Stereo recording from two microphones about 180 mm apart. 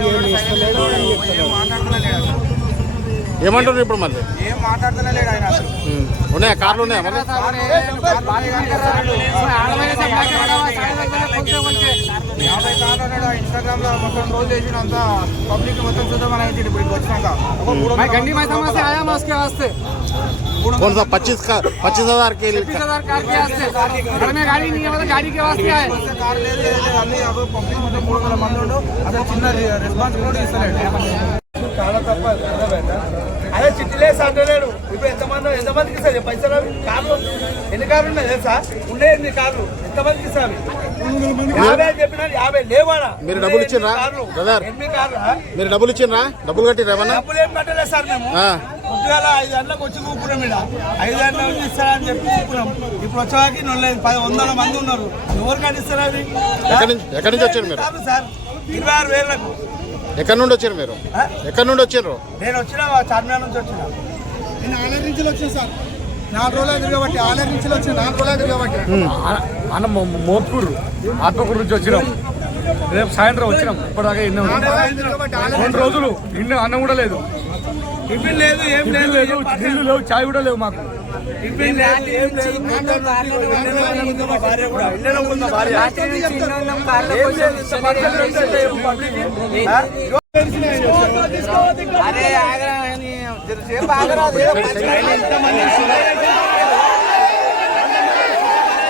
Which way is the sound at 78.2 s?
75° left (ahead or behind).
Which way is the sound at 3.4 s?
10° right (ahead or behind).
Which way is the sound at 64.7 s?
50° right (ahead or behind).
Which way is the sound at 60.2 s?
5° right (ahead or behind).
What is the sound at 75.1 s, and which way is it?
A man's voice, 5° left (ahead or behind).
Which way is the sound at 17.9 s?
15° right (ahead or behind).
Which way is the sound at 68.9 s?
10° right (ahead or behind).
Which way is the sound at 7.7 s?
5° left (ahead or behind).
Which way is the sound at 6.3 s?
10° right (ahead or behind).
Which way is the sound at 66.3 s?
5° left (ahead or behind).